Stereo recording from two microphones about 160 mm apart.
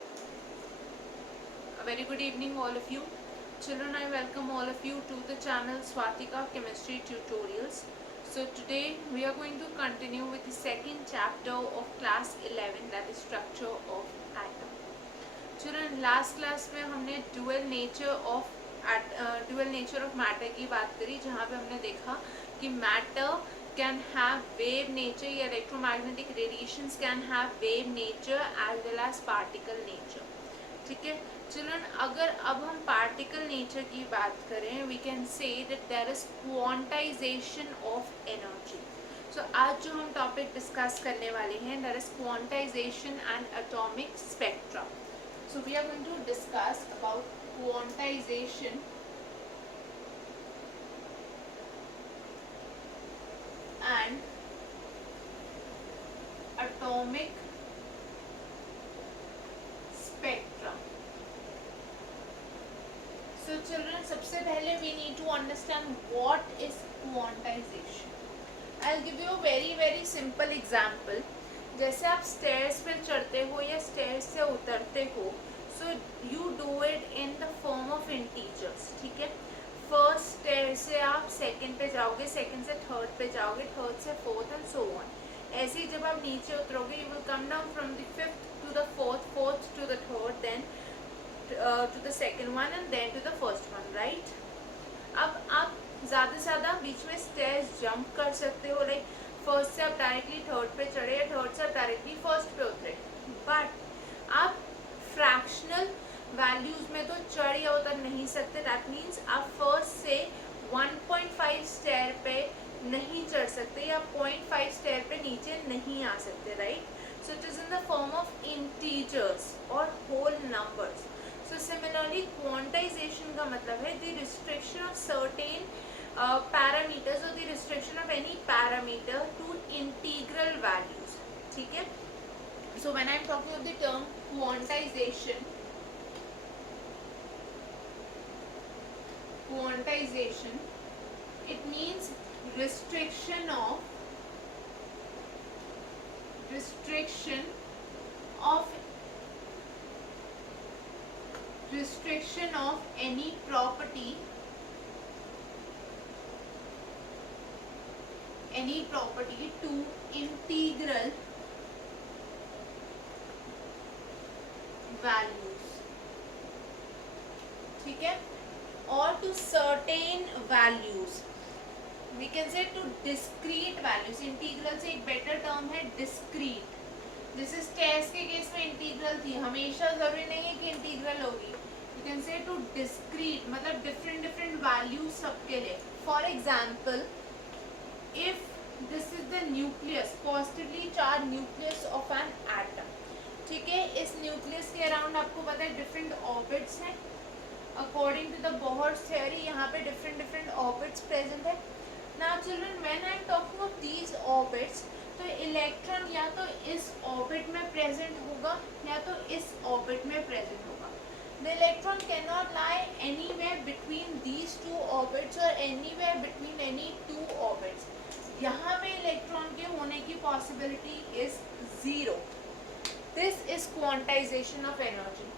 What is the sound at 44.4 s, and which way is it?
A woman's voice, centre (ahead or behind).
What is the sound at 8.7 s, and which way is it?
A woman's voice, 5° right (ahead or behind).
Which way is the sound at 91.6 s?
10° left (ahead or behind).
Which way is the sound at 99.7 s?
10° left (ahead or behind).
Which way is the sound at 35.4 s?
Centre (ahead or behind).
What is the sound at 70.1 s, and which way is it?
A woman's voice, 15° right (ahead or behind).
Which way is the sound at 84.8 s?
15° left (ahead or behind).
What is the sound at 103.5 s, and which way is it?
A woman's voice, 15° left (ahead or behind).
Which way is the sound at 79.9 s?
10° left (ahead or behind).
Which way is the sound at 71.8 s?
15° left (ahead or behind).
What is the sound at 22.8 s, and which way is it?
A woman's voice, centre (ahead or behind).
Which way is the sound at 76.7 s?
10° left (ahead or behind).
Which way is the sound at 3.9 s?
5° right (ahead or behind).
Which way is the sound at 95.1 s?
10° left (ahead or behind).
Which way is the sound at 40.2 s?
Centre (ahead or behind).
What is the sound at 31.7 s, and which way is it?
A woman's voice, centre (ahead or behind).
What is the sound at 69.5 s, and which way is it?
A woman's voice, 30° right (ahead or behind).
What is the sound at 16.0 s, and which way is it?
A woman's voice, 5° right (ahead or behind).